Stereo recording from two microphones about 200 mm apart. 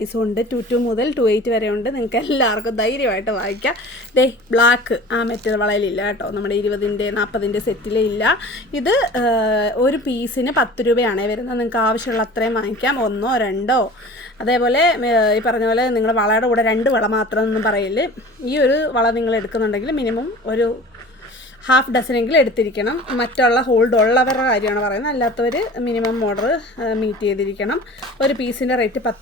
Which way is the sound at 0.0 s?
60° left (ahead or behind).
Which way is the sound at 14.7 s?
60° left (ahead or behind).